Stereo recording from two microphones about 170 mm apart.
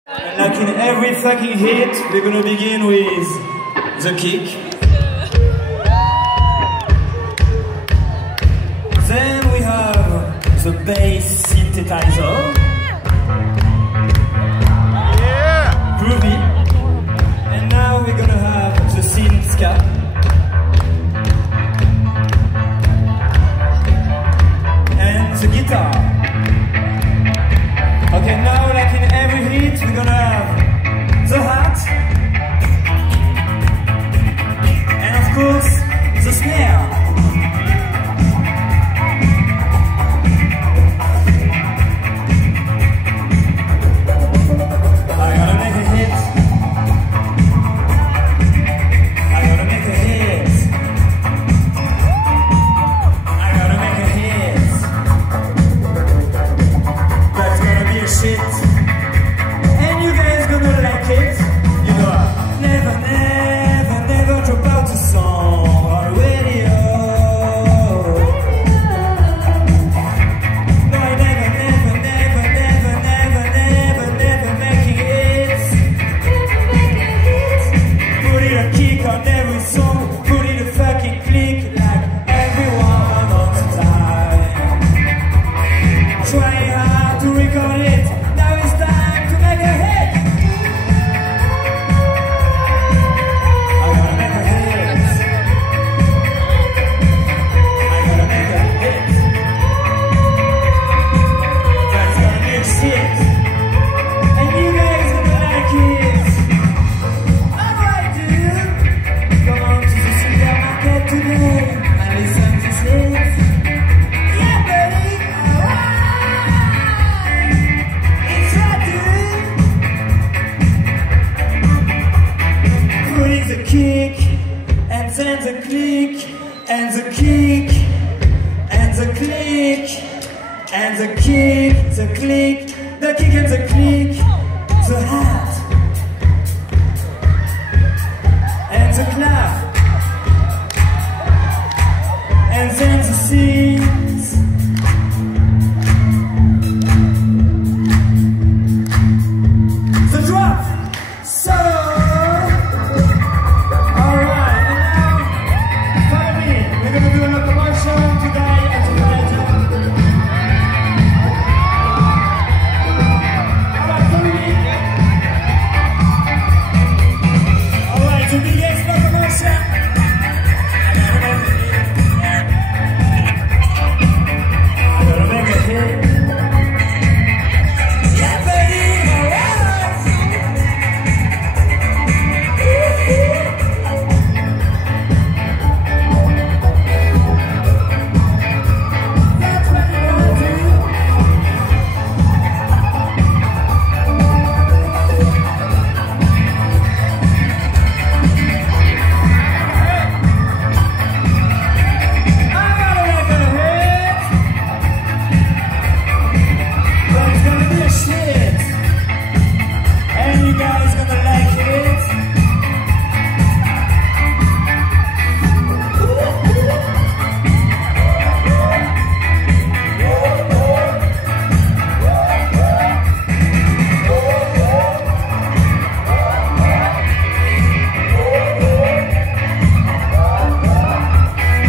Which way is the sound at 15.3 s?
5° left (ahead or behind).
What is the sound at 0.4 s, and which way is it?
Speech, 45° left (ahead or behind).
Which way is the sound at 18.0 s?
45° left (ahead or behind).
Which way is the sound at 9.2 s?
40° left (ahead or behind).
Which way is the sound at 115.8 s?
50° left (ahead or behind).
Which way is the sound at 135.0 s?
45° left (ahead or behind).